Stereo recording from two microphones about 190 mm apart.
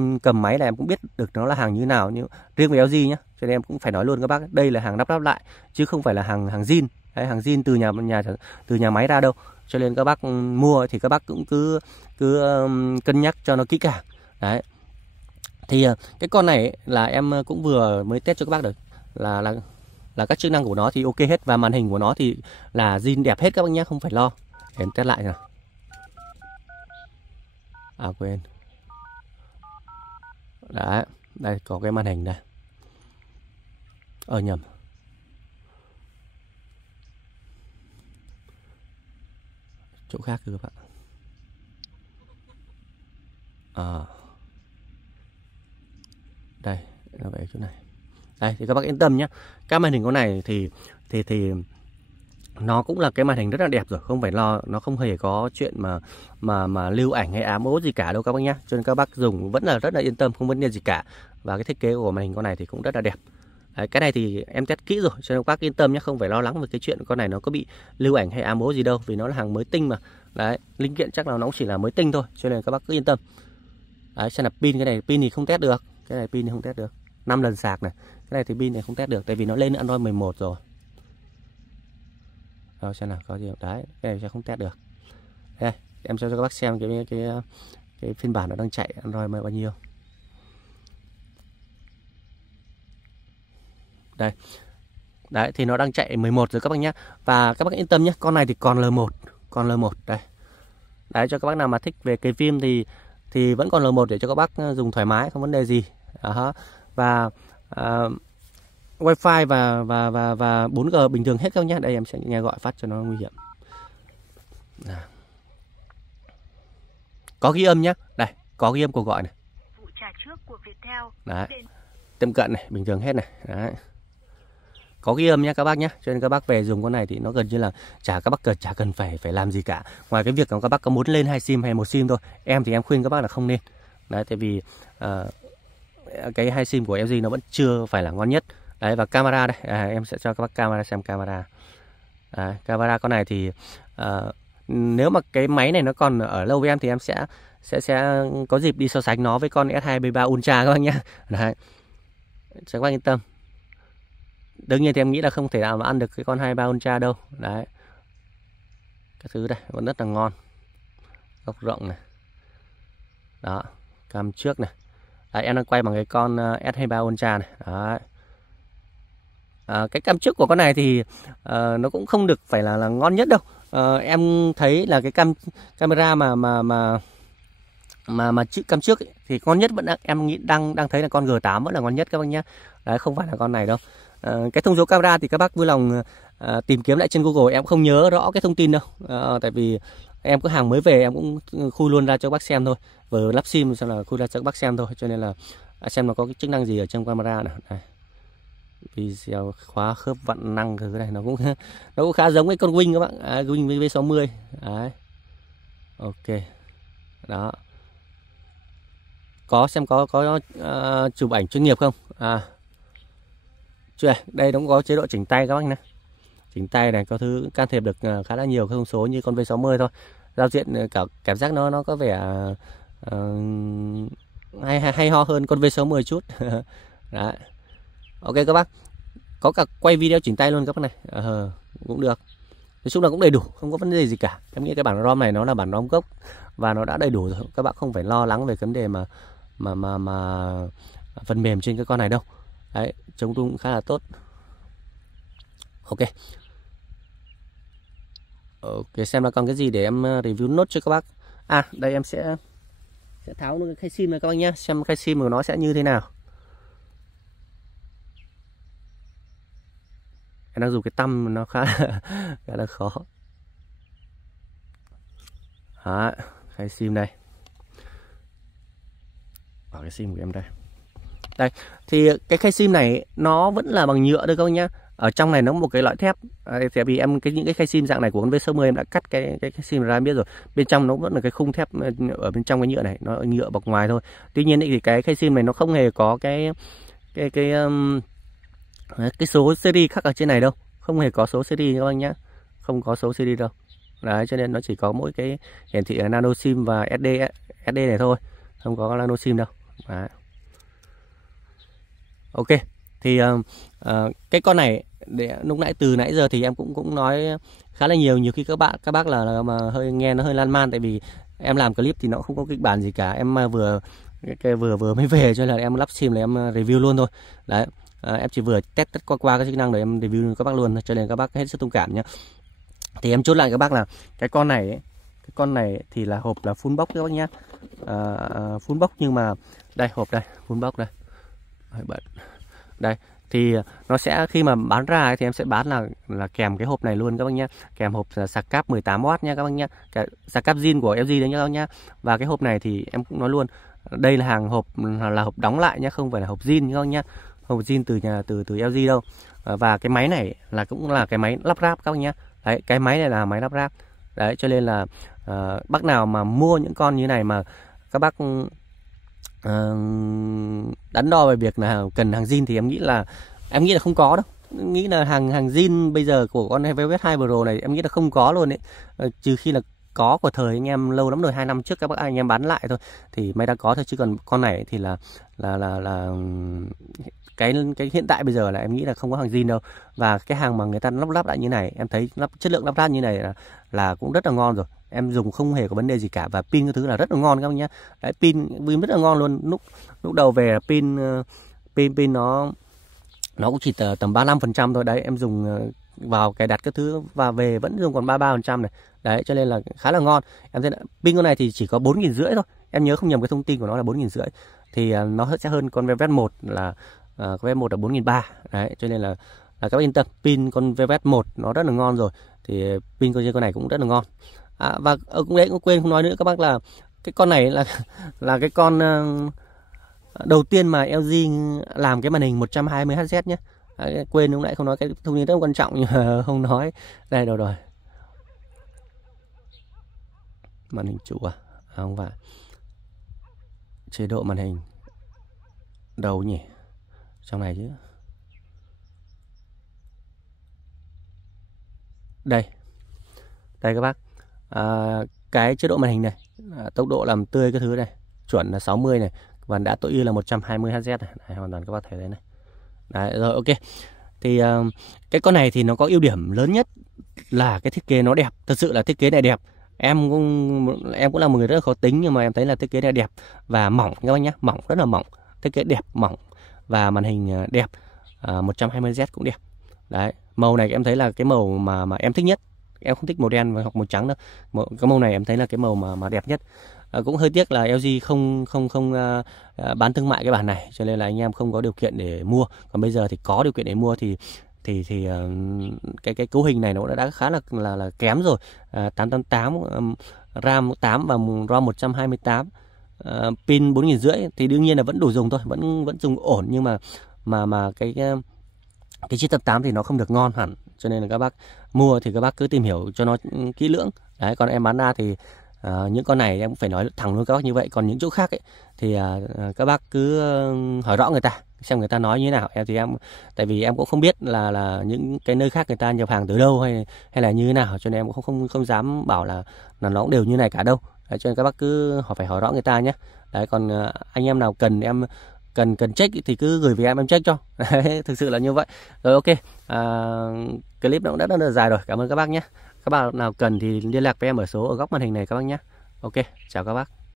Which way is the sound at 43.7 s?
30° right (ahead or behind).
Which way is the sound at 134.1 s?
5° left (ahead or behind).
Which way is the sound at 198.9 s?
30° right (ahead or behind).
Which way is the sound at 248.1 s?
25° right (ahead or behind).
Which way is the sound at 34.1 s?
25° right (ahead or behind).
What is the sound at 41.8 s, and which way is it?
Goose, 15° right (ahead or behind).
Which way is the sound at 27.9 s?
30° right (ahead or behind).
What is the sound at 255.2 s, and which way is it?
Speech, 15° right (ahead or behind).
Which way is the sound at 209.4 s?
30° right (ahead or behind).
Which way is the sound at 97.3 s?
25° right (ahead or behind).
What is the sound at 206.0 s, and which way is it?
Speech, 25° right (ahead or behind).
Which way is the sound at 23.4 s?
25° right (ahead or behind).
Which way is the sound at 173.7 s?
30° right (ahead or behind).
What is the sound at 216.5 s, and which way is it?
Speech, 30° right (ahead or behind).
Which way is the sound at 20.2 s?
35° right (ahead or behind).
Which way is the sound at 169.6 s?
10° right (ahead or behind).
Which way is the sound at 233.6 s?
20° right (ahead or behind).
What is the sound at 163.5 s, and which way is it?
Speech, 5° right (ahead or behind).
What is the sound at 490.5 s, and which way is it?
A man's voice, 30° right (ahead or behind).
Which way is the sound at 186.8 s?
20° right (ahead or behind).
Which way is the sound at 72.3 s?
15° right (ahead or behind).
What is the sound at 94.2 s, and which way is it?
Speech, 30° right (ahead or behind).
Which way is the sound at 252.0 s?
20° left (ahead or behind).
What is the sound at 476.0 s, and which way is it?
Speech, 15° right (ahead or behind).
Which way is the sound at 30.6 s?
20° right (ahead or behind).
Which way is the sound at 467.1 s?
30° right (ahead or behind).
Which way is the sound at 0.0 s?
15° right (ahead or behind).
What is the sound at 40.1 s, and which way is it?
Speech, 25° right (ahead or behind).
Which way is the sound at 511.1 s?
20° right (ahead or behind).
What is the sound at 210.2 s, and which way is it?
Speech, 30° right (ahead or behind).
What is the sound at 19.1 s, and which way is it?
Speech, 20° right (ahead or behind).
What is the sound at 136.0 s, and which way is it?
Speech, 15° right (ahead or behind).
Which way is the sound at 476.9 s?
30° right (ahead or behind).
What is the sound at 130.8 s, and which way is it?
Speech, centre (ahead or behind).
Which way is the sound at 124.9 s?
Centre (ahead or behind).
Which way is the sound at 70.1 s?
Centre (ahead or behind).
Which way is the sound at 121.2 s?
Centre (ahead or behind).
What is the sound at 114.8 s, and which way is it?
Speech, centre (ahead or behind).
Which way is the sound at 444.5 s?
15° right (ahead or behind).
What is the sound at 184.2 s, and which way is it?
Speech, 10° right (ahead or behind).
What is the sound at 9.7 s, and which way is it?
Speech, centre (ahead or behind).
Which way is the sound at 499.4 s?
15° right (ahead or behind).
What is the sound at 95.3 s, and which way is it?
Speech, centre (ahead or behind).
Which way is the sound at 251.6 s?
Centre (ahead or behind).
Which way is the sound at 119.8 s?
15° right (ahead or behind).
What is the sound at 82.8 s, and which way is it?
Speech, 30° right (ahead or behind).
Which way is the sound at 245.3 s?
25° right (ahead or behind).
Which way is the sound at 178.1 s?
5° right (ahead or behind).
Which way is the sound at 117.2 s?
Centre (ahead or behind).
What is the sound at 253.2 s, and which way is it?
Speech, 40° left (ahead or behind).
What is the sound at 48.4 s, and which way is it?
A man's voice, 20° right (ahead or behind).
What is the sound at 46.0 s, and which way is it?
Clicking, 15° right (ahead or behind).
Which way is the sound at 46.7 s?
25° right (ahead or behind).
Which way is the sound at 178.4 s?
15° right (ahead or behind).